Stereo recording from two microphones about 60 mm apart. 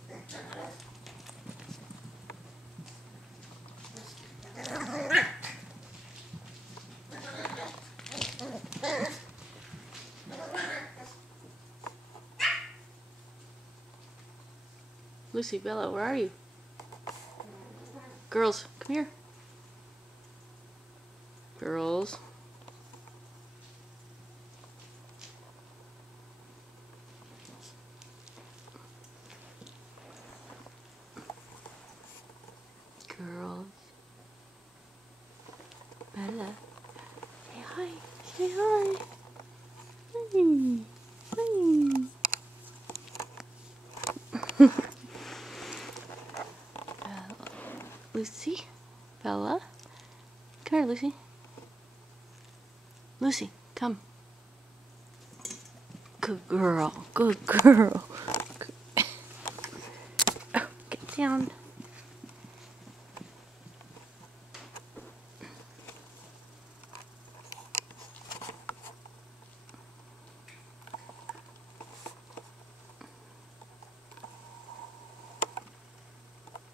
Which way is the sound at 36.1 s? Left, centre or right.
Centre.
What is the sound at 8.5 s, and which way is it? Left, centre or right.
Horse, centre.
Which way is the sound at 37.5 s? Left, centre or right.
Centre.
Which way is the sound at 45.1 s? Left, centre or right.
Centre.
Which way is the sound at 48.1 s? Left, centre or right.
Centre.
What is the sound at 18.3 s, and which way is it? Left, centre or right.
Speech, centre.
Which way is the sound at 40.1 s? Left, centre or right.
Centre.